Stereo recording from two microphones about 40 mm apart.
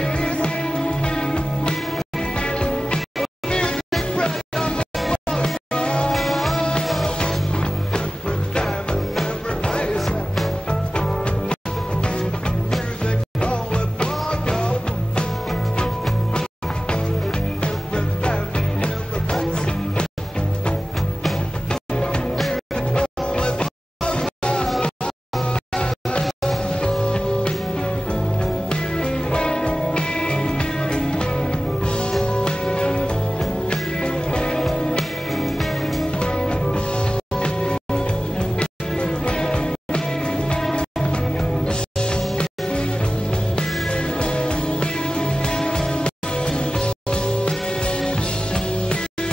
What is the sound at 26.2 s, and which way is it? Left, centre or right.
Music, centre.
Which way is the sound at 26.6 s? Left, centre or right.
Left.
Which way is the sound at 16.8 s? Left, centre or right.
Left.